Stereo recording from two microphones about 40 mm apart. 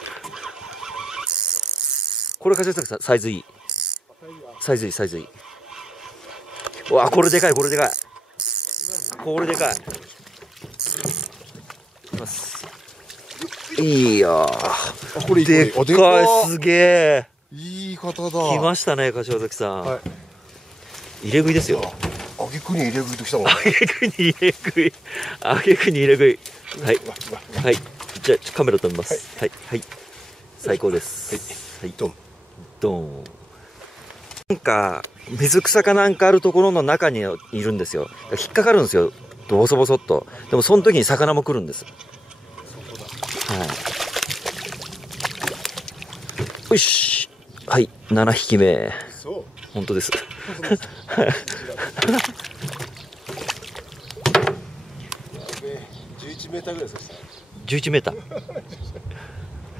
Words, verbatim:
これ梶崎さんサイズいい。サイズいい、サイズいい。うわ、これでかい、これでかい。これでかい。いやー、これでっかい、すげえ。いい方だ。来ましたね、柏崎さん。はい、入れ食いですよ。あげくに入れ食いときたもん。あげくに入れ食い。あげくに入れ食い。はい。はい。じゃあカメラ止めます。はい。はい。最高です。はい。ドン。ドン。なんか水草かなんかあるところの中にいるんですよ。引っかかるんですよ。ボソボソっと。でもその時に魚も来るんです。はい。よし。はい。ななひきめ。そう。本当です。じゅういちメーターぐらいですか。じゅういちメーター。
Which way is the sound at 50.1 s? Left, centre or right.
Centre.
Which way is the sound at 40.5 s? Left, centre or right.
Left.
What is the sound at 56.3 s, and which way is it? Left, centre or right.
Speech, left.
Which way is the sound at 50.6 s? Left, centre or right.
Left.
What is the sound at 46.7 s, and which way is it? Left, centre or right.
Speech, left.